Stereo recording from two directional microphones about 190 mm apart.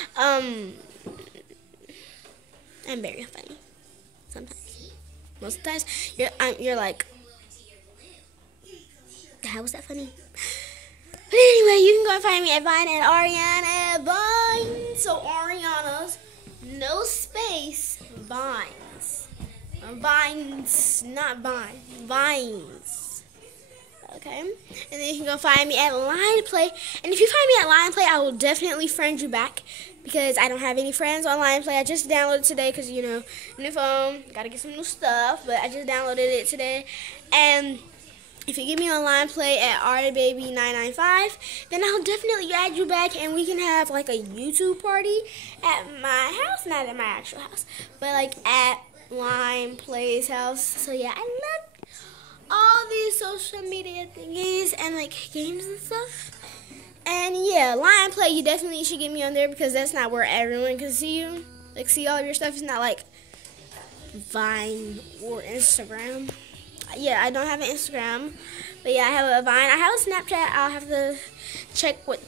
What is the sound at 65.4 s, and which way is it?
A woman's voice, 10° right (ahead or behind).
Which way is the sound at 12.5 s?
20° right (ahead or behind).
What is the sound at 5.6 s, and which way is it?
Speech, 10° right (ahead or behind).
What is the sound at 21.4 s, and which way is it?
Speech, 25° right (ahead or behind).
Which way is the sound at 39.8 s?
25° right (ahead or behind).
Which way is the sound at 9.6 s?
5° right (ahead or behind).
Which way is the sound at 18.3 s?
20° right (ahead or behind).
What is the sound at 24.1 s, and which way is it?
A woman's voice, 20° right (ahead or behind).